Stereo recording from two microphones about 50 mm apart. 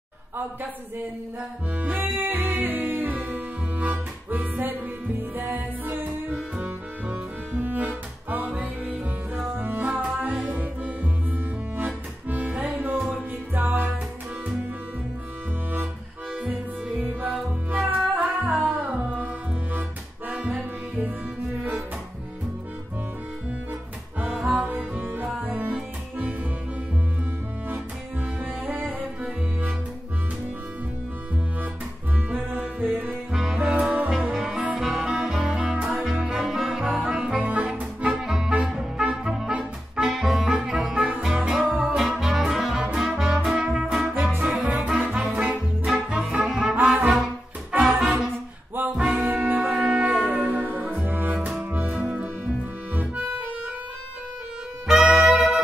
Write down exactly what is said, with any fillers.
Our gas is in the blue. We said we'd be there soon. Or maybe he's on high, playing old guitars. Since we both know the memory isn't true. Oh, how would you like me to remember you? When I'm feeling low, I remember about you. The dream, the dream, I hope that it won't be in the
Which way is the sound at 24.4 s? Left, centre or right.
Right.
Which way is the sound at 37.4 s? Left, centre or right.
Right.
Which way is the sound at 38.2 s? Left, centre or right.
Centre.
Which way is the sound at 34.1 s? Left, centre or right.
Right.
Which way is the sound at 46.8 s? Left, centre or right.
Right.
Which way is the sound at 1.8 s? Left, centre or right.
Right.